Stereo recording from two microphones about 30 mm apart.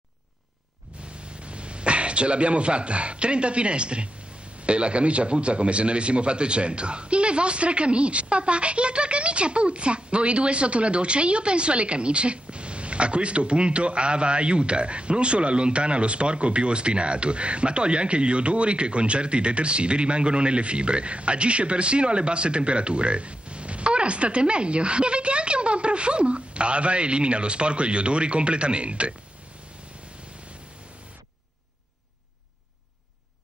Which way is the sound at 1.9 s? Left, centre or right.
Right.